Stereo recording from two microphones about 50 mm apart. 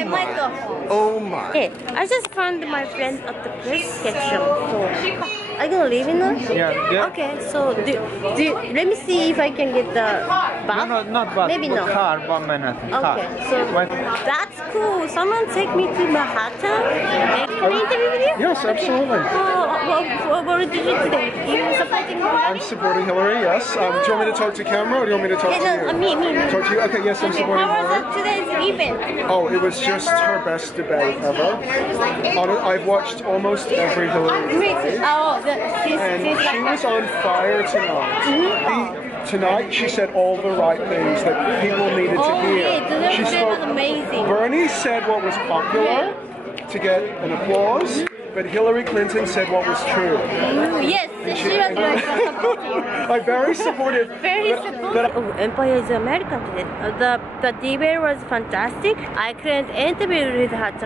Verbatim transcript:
Microphone. Oh my. Okay, I just found my friend at the prescription. So, are you gonna leave in there? Yeah, yeah. Okay, so do, do, let me see if I can get the bath. No, no, not bath. Maybe no. Car, one minute. Car. Okay, so what? That's cool. Someone take me to Manhattan. Can I interview with you? Yes, absolutely. Okay. Oh, what, what did you do today? You supporting Hillary? I'm supporting Hillary, yes. Um, do you want me to talk to camera or do you want me to talk yeah, to no, you? Me, me, me. Talk to you? Okay, yes, I'm okay, supporting Hillary. How was today's event? Oh, it was just her best debate ever. I've watched almost every Hillary debate. Oh, the, she's, and she's she like was on fire tonight. Mm-hmm. the, tonight she said all the right things that people needed oh, to hear. Yeah, she spoke, was amazing. Bernie said what was popular to get an applause. But Hillary Clinton said what was true. Mm, yes, and she, she was like supportive. Like very supportive. Very but, supportive. But, oh, Empire is American today. The, the debate was fantastic. I couldn't interview with her.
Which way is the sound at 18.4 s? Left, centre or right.
Left.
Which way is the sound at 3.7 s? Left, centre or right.
Centre.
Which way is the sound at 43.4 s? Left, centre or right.
Right.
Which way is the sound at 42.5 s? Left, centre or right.
Right.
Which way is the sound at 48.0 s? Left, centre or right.
Centre.